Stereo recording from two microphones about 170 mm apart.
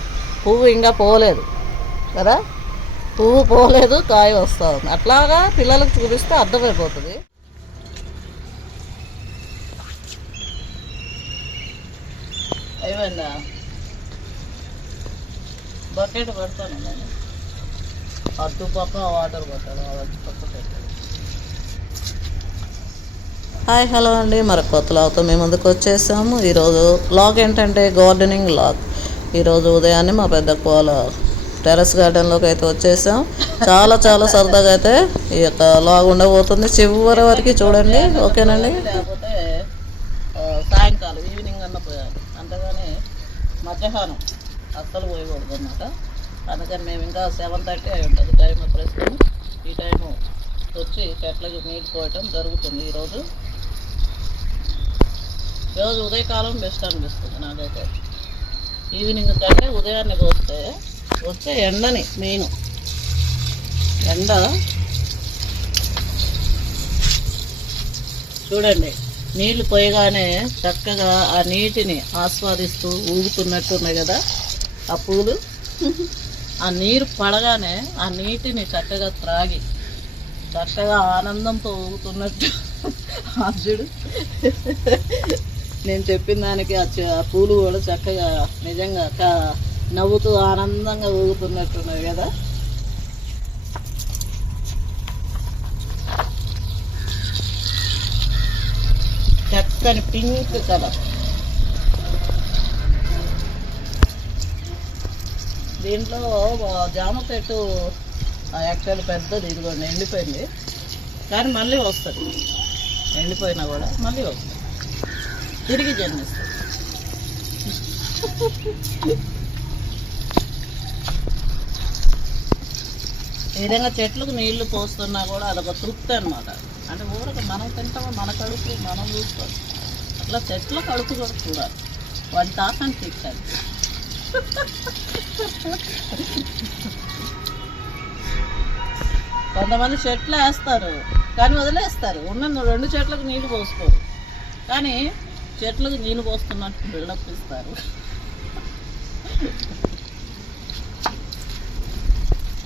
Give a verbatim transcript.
పువ్వు ఇంకా పోలేదు కదా, పువ్వు పోలేదు, కాయ వస్తూ ఉంది. అట్లాగా పిల్లలకు చూపిస్తే అర్థమైపోతుంది. అయిపోయిందా? బకెట్ పడతాను నేను, అటు పక్క వాటర్ పట్టాను, అటు పక్క పెట్టాను. హాయ్ హలో అండి, మరొక కొత్త లాగ్తో మేము ముందుకు వచ్చేసాము. ఈరోజు లాగ్ ఏంటంటే గార్డెనింగ్ లాగ్. ఈరోజు ఉదయాన్నే మా పెద్ద కోల టెర్రస్ గార్డెన్లోకి అయితే వచ్చేసాం. చాలా చాలా సరదాగా అయితే ఈ యొక్క లాగ్ ఉండబోతుంది, చివరి వరకు చూడండి, ఓకేనండి. లేకపోతే సాయంకాలం ఈవినింగ్ అన్న పోయాలి, అంతగానే మధ్యాహ్నం అస్సలు పోయకూడదు అన్నమాట. అందుకని మేము ఇంకా సెవెన్ థర్టీ అయి ఉంటుంది టైం. ప్రస్తుతం ఈ టైము వచ్చి చెట్లకి నీళ్ళు పోయటం జరుగుతుంది. ఈరోజు రోజు ఉదయకాలం బెస్ట్ అనిపిస్తుంది నాకైతే. ఈవినింగ్ కంటే ఉదయాన్నే వస్తే వస్తే ఎండని మెయిన్ ఎండ చూడండి. నీళ్లు పోయగానే చక్కగా ఆ నీటిని ఆస్వాదిస్తూ ఊగుతున్నట్టున్నాయి కదా ఆ పూలు. ఆ నీరు పడగానే ఆ నీటిని చక్కగా త్రాగి చక్కగా ఆనందంతో ఊగుతున్నట్టు అర్జుడు. నేను చెప్పిన దానికి ఆ పూలు కూడా చక్కగా నిజంగా నవ్వుతూ ఆనందంగా ఊగుతున్నట్టున్నాయి కదా. చక్కని పింక్ కలర్. దీంట్లో జామ చెట్టు యాక్చువల్ పెద్దది, ఇదిగోండి ఎండిపోయింది, కానీ మళ్ళీ వస్తుంది. ఎండిపోయినా కూడా మళ్ళీ వస్తుంది, తిరిగి జన్మిస్తుంది. ఈ విధంగా చెట్లకు నీళ్లు పోస్తున్నా కూడా అదొక తృప్తి అనమాట. అంటే ఊరికి మనం తింటామో మన కడుపు మనం చూసుకోవాలి, అట్లా చెట్ల కడుపు కూడా చూడాలి. వన్ టాస్ అని తిట్టాలి. కొంతమంది చెట్లు వేస్తారు కానీ వదిలేస్తారు, ఉన్న రెండు చెట్లకు నీళ్ళు పోసుకోరు, కానీ చెట్లకు నీళ్ళు పోస్తున్నట్టు బిల్డప్ ఇస్తారు.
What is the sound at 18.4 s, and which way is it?
Speech, centre (ahead or behind).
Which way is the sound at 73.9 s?
45° right (ahead or behind).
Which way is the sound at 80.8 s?
10° right (ahead or behind).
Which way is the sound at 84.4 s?
40° right (ahead or behind).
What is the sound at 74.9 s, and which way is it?
Speech, 5° right (ahead or behind).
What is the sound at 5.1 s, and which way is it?
Speech, 65° left (ahead or behind).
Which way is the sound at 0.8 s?
30° left (ahead or behind).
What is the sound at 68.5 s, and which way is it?
Speech, 30° right (ahead or behind).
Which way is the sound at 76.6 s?
5° right (ahead or behind).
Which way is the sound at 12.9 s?
Centre (ahead or behind).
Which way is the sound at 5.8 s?
25° left (ahead or behind).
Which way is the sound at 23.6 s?
15° left (ahead or behind).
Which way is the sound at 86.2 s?
45° right (ahead or behind).